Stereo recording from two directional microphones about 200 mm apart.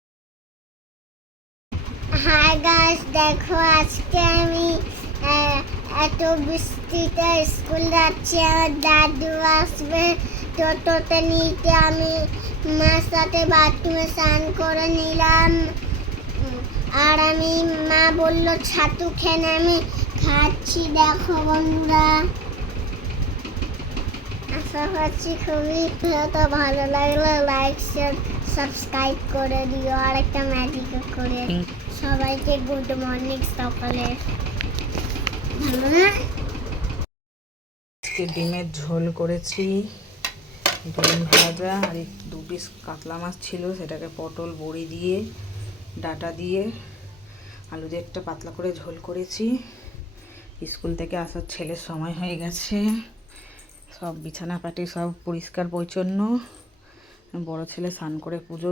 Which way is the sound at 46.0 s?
10° left (ahead or behind).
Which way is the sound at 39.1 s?
15° left (ahead or behind).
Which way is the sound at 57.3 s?
5° left (ahead or behind).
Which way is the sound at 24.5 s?
10° right (ahead or behind).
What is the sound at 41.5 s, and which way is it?
Speech, 5° left (ahead or behind).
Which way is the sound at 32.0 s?
15° right (ahead or behind).